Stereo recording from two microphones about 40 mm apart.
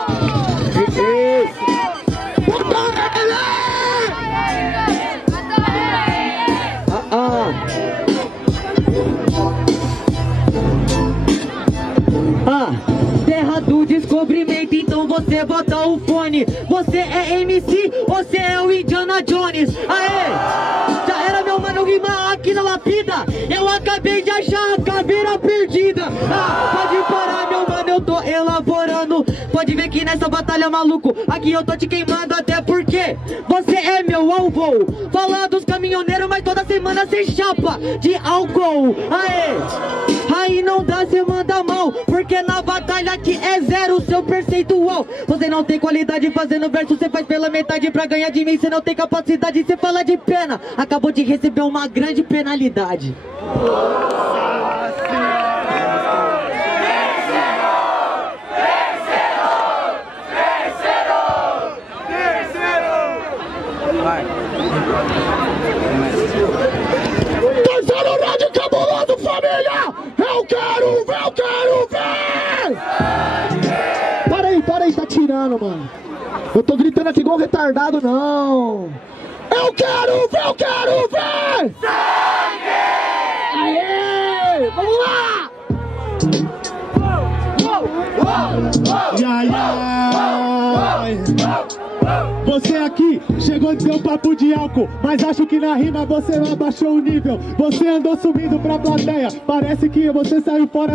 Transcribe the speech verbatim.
Terra do descobrimento, então você bota o fone. Você é M C, você é o Indiana Jones. Aê! Já era, meu mano, rimar aqui na Lapida. Eu acabei de achar a caveira perdida. Ah, pode parar, meu mano, eu tô elaborando. Pode ver que nessa batalha, maluco, aqui eu tô te queimando, até porque você é meu alvo. Fala dos caminhoneiros, mas toda semana cê chapa de álcool. Aê! Aí não dá, cê manda mal, porque na batalha aqui é zero o seu percentual. Você não tem qualidade fazendo verso, cê faz pela metade pra ganhar de mim. Cê não tem capacidade, cê fala de pena. Acabou de receber uma grande penalidade. Vai. Terceiro round cabuloso, família! Eu quero ver, eu quero ver! Para aí, para aí, tá tirando, mano. Eu tô gritando aqui igual retardado, não. Eu quero ver, eu quero ver! Sangue! Aê! Vamos lá! Ai, ai. Você aqui chegou de seu papo de álcool, mas acho que na rima você não abaixou o nível. Você andou subindo pra plateia, parece que você saiu fora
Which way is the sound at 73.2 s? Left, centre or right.
Centre.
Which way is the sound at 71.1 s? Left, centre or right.
Right.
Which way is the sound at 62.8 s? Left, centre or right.
Centre.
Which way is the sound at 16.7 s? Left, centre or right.
Centre.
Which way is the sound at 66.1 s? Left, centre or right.
Centre.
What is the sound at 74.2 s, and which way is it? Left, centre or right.
Battle cry, right.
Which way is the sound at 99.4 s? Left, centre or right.
Left.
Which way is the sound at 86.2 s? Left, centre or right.
Right.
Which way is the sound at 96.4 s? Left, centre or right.
Centre.